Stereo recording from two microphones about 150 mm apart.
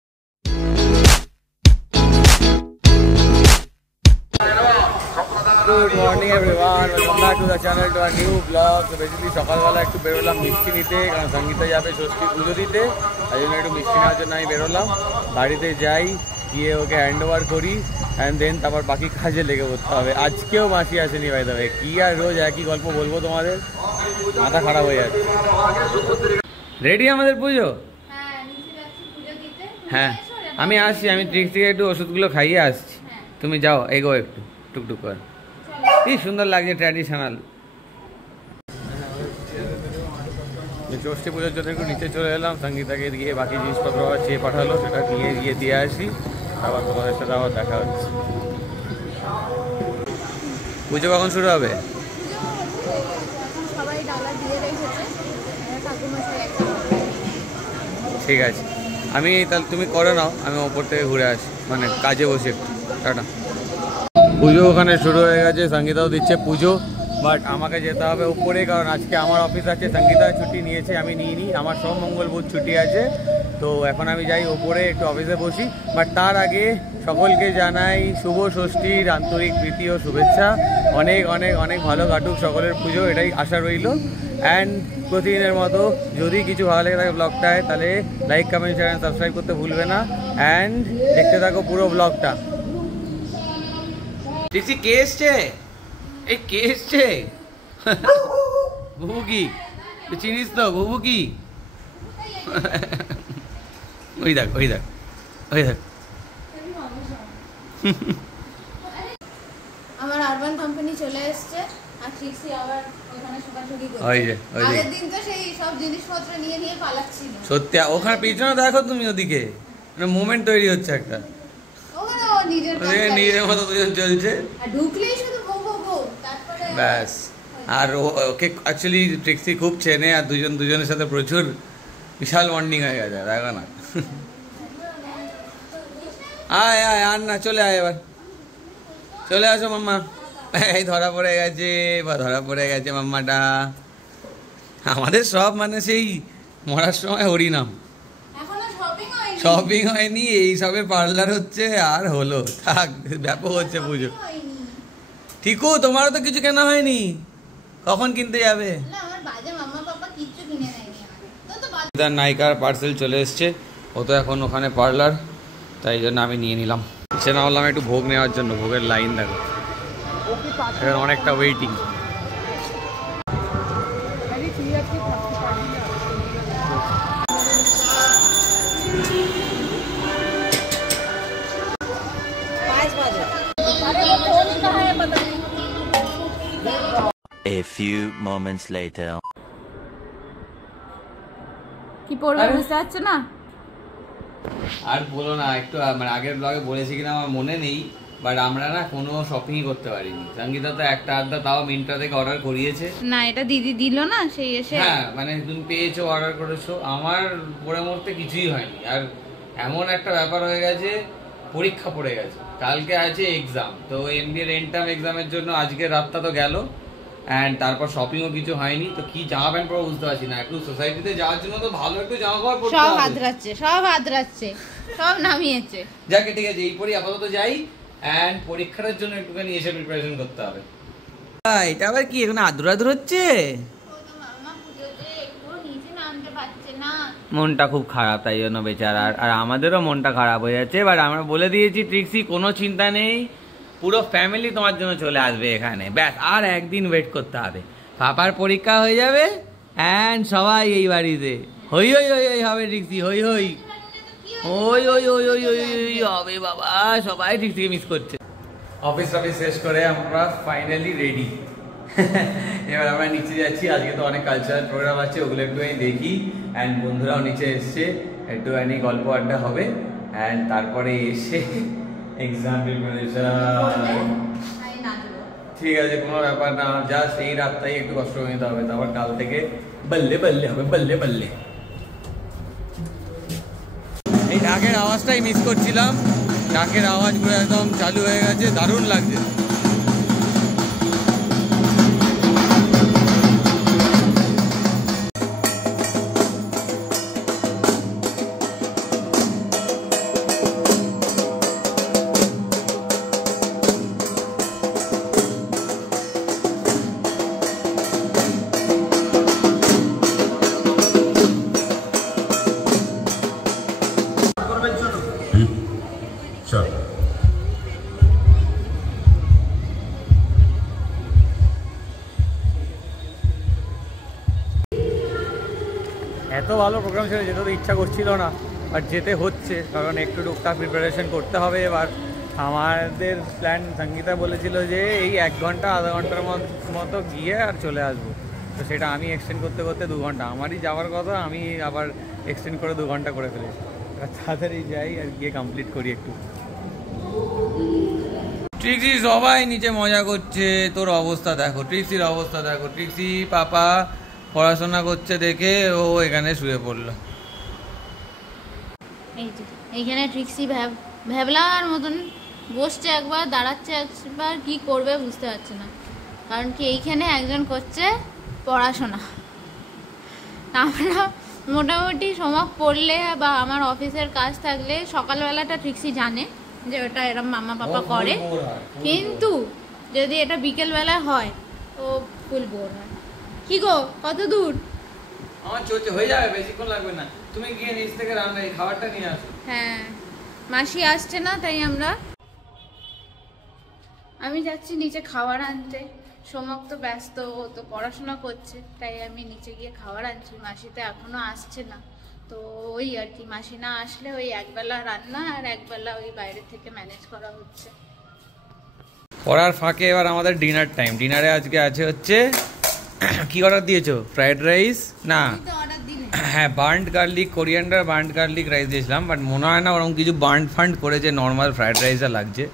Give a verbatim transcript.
Good morning everyone, welcome back to the channel to a new vlog. So basically সকালবেলা একটু বেরোলাম মিষ্টি নিতে, কারণ সঙ্গীতা যাবে ষষ্ঠী পুজো দিতে, তাই জন্য একটু মিষ্টি নেওয়ার জন্য আমি বেরোলাম। বাড়িতে যাই, গিয়ে ওকে হ্যান্ড ওভার করি অ্যান্ড দেন তারপর বাকি কাজে লেগে পড়তে হবে। আজকেও মাসি আসেনি ভাই, তবে কি আর রোজ একই গল্প বলবো তোমাদের, মাথা খারাপ হয়ে যাচ্ছে। রেডি আমাদের পুজো? হ্যাঁ আমি আসছি, আমি ট্রিক্স থেকে একটু ওষুধগুলো খাইয়ে আসছি, তুমি যাও এগো একটু টুকটুক কর। কি সুন্দর লাগছে ট্র্যাডিশনাল। ষষ্ঠী পুজোর জন্য একটু নিচে চলে এলাম, সঙ্গীতাকে গিয়ে বাকি জিনিসপত্র আবার চেয়ে পাঠালো, সেটা নিয়ে গিয়ে দিয়ে আসি, আবার তোমাদের সাথে আবার দেখা হচ্ছে। পুজো কখন শুরু হবে? ঠিক আছে, আমি তাহলে তুমি করে নাও, আমি ওপর থেকে ঘুরে আসি, মানে কাজে বসে একটু। টাটা। পুজো ওখানে শুরু হয়ে গেছে, সঙ্গীতাও দিচ্ছে পুজো, বাট আমাকে যেতে হবে উপরে, কারণ আজকে আমার অফিস আছে। সঙ্গীতা ছুটি নিয়েছে, আমি নিইনি, আমার সব মঙ্গল বুধ ছুটি আছে। তো এখন আমি যাই ওপরে একটু অফিসে বসি, বাট তার আগে সকলকে জানাই শুভ ষষ্ঠীর আন্তরিক প্রীতি ও শুভেচ্ছা। অনেক অনেক অনেক ভালো কাটুক সকলের পুজো, এটাই আশা রইল। অ্যান্ড প্রতিদিনের মতো যদি কিছু ভালো লেগে থাকে ব্লগটায়, তাহলে like comment share and subscribe করতে ভুলবে না। অ্যান্ড দেখতে থাকো পুরো ব্লগটা। টিসি কে এসছে? এই কে এসছে? বুবু কি তুই চিনিস তো? বুবু কি? ওই দেখ ওই দেখ ওই দেখ। আমার আরবান কোম্পানি চলে এসেছে, আর ট্রিক্সি আবার ওখানে ছোটাছুটি করছে। ওই যে ওই যে আগের দিন তো সেই সব জিনিসপত্র নিয়ে নিয়ে পালাচ্ছিল। সত্যি ওখানে পিছনে দেখো তুমি, ওদিকে মানে মোমেন্ট তৈরি হচ্ছে একটা, নিজের মতো চলছে, ব্যাস। আর ওকে অ্যাকচুয়ালি ট্রিক্সি খুব চেনে, আর দুজন দুজনের সাথে প্রচুর বিশাল বন্ডিং হয়ে গেছে, দেখো না। আয় আয় আর না, চলে আয় এবার, চলে আসো মাম্মা। এই ধরা পড়ে গেছে বা ধরা পড়ে গেছে মাম্মাটা। আমাদের সব মানে সেই মরার সময় হরিনাম, শপিং হয়নি, এই সবে পার্লার হচ্ছে, আর হলো থাক, ব্যাপক হচ্ছে পুজো। ঠিকও তোমারও তো কিছু কেনা হয়নি, কখন কিনতে যাবে? তার নাইকার পার্সেল চলে এসছে, ও তো এখন ওখানে পার্লার, তাই জন্য আমি নিয়ে নিলাম। সে না বললাম একটু ভোগ নেওয়ার জন্য, ভোগের লাইন দেখো, অনেকটা waiting. A few moments later. কি পড়বে বুঝতে পারছো না? আর বলো না, একটু মানে আগের ব্লগে বলেছি কিনা আমার মনে নেই, বাট আমরা না কোনো শপিংই করতে পারিনি। সঙ্গীতা তো একটা আধটা তাও মিন্ট্রা থেকে অর্ডার করিয়েছে। না এটা দিদি দিল না, সেই এসে হ্যাঁ মানে তুমি পেয়েছো, অর্ডার করেছো, আমার পরে মরতে কিছুই হয়নি। আর এমন একটা ব্যাপার হয়ে গেছে, পরীক্ষা পড়ে গেছে, কালকে আছে এক্সাম, তো এমবিএ এন্টার্ম এক্সামের জন্য আজকে রাতটা তো গেল, অ্যান্ড তারপর শপিংও কিছু হয়নি। তো কি জামা প্যান্ট পরে বুঝতে পারছি না, একটু সোসাইটিতে যাওয়ার জন্য তো ভালো একটু জামা কাপড় পরতে হবে। সব হাতড়াচ্ছে সব হাতড়াচ্ছে সব নামিয়েছে। যাকে ঠিক আছে, এই পরে আপাতত যাই, অ্যান্ড পরীক্ষার জন্য একটুখানি এসে প্রিপারেশন করতে হবে। এটা আবার কি এখন আদুর আদুর হচ্ছে? মনটা খুব খারাপ তাই জন্য বেচারা, আর আমাদেরও মনটা খারাপ হয়ে যাচ্ছে। এবার আমরা বলে দিয়েছি ট্রিক্সি কোনো চিন্তা নেই, পুরো ফ্যামিলি তোমার জন্য চলে আসবে এখানে, ব্যাস আর একদিন ওয়েট করতে হবে, পাপার পরীক্ষা হয়ে যাবে অ্যান্ড সবাই এই বাড়িতে হই হই হই হই হবে ট্রিক্সি, হই হই ওই ওই ওই ওই ওই ওই হবে বাবা, সবাই ট্রিক্সিকে মিস করছে। অফিস অফিস শেষ করে আমরা ফাইনালি রেডি, এবার আমরা নিচে যাচ্ছি। আজকে তো অনেক কালচারাল প্রোগ্রাম আছে, ওগুলো একটুখানি দেখি অ্যান্ড বন্ধুরাও নিচে এসছে, একটুখানি গল্প আড্ডা হবে অ্যান্ড তারপরে এসে এক্সাম প্রিপারেশন। ঠিক আছে কোনো ব্যাপার না, জাস্ট এই রাতটাই একটু কষ্ট করে নিতে হবে, তারপর কাল থেকে বললে বললে হবে, বললে বললে। এই ঢাকের আওয়াজটাই মিস করছিলাম, ঢাকের আওয়াজগুলো একদম চালু হয়ে গেছে, দারুণ লাগছে। এত ভালো প্রোগ্রাম ছিল, যেতে তো ইচ্ছা করছিল না, বাট যেতে হচ্ছে কারণ একটু টুকটাক প্রিপারেশন করতে হবে। এবার আমাদের প্ল্যান, সঙ্গীতা বলেছিল যে এই এক ঘন্টা আধা ঘন্টার মতো গিয়ে আর চলে আসবো, তো সেটা আমি এক্সটেন্ড করতে করতে দু ঘন্টা, আমারই যাওয়ার কথা আমি আবার এক্সটেন্ড করে দু ঘন্টা করে ফেলেছি। তাড়াতাড়ি যাই আর গিয়ে কমপ্লিট করি একটু। ট্রিক্সি সবাই নিচে মজা করছে, তোর অবস্থা দেখো, ট্রিক্সির অবস্থা দেখো, ট্রিক্সি পাপা পড়াশোনা করছে দেখে ও এখানে শুয়ে পড়লো। এইখানে ট্রিক্সি ভ্যাবলার মতন বসছে একবার, দাঁড়াচ্ছে একবার, কি করবে বুঝতে পারছে না, কারণ কি এইখানে একজন করছে পড়াশোনা। আমরা মোটামুটি সময় পড়লে বা আমার অফিসের কাজ থাকলে সকালবেলাটা ট্রিক্সি জানে যে ওটা এরকম মামা পাপা করে, কিন্তু যদি এটা বিকেলবেলা হয় ও ফুল বোর হয়। কি গো কত দূর? আমার চলছে, হয়ে যাবে, বেশিক্ষণ লাগবে না, তুমি গিয়ে নিচ থেকে রান্না এই খাবারটা নিয়ে আসো। হ্যাঁ মাসি আসছে না তাই আমরা, আমি যাচ্ছি নিচে খাবার আনতে। সোমক তো ব্যস্ত, ও তো পড়াশোনা করছে, তাই আমি নিচে গিয়ে খাবার আনছি। মাসি তো এখনো আসছে না, তো ওই আর কি, মাসি না আসলে ওই একবেলা রান্না আর একবেলা ওই বাইরে থেকে ম্যানেজ করা হচ্ছে। পড়ার ফাঁকে এবার আমাদের ডিনার টাইম। ডিনারে আজকে আছে হচ্ছে কি অর্ডার দিয়েছো? ফ্রাইড রাইস না, হ্যাঁ burnt garlic, coriander burnt garlic rice দিয়েছিলাম, বাট মনে হয় না ওরকম কিছু বার্ন্ড ফান্ড করেছে, নর্মাল ফ্রাইড রাইসটা লাগছে।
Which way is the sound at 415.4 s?
90° left.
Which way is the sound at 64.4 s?
Centre (ahead or behind).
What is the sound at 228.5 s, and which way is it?
Speech, 10° left (ahead or behind).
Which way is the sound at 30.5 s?
10° left (ahead or behind).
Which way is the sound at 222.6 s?
10° left (ahead or behind).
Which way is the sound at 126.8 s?
15° left (ahead or behind).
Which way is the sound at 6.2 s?
15° left (ahead or behind).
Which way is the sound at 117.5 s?
15° left (ahead or behind).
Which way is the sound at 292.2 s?
5° left (ahead or behind).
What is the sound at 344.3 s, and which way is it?
Speech, 10° left (ahead or behind).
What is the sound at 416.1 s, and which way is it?
Speech, 5° left (ahead or behind).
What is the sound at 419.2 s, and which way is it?
Speech, 25° left (ahead or behind).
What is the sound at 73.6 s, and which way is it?
A man's voice, 15° left (ahead or behind).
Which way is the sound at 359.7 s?
5° left (ahead or behind).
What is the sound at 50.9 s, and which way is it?
Speech, 10° left (ahead or behind).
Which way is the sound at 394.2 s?
25° left (ahead or behind).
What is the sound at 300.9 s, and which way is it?
Music, 20° left (ahead or behind).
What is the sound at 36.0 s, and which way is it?
A man's voice, 15° left (ahead or behind).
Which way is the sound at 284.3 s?
15° left (ahead or behind).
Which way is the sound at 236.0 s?
15° left (ahead or behind).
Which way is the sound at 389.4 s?
Centre (ahead or behind).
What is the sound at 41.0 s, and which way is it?
A man's voice, 10° left (ahead or behind).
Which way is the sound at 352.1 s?
10° right (ahead or behind).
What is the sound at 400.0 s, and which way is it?
A woman's voice, 20° left (ahead or behind).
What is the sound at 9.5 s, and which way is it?
Speech, 15° left (ahead or behind).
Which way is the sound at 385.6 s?
5° left (ahead or behind).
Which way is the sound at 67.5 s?
10° left (ahead or behind).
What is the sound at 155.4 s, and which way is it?
Speech, 15° left (ahead or behind).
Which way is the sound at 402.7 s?
20° left (ahead or behind).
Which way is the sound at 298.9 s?
20° left (ahead or behind).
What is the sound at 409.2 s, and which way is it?
Speech, centre (ahead or behind).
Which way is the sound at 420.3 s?
25° left (ahead or behind).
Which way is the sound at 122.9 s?
15° left (ahead or behind).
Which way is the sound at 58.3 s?
15° left (ahead or behind).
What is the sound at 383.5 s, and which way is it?
A woman's voice, 5° left (ahead or behind).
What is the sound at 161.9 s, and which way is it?
A man's voice, centre (ahead or behind).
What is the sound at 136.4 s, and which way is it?
A man's voice, 10° left (ahead or behind).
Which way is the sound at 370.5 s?
Centre (ahead or behind).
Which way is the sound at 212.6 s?
15° left (ahead or behind).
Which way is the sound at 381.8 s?
5° left (ahead or behind).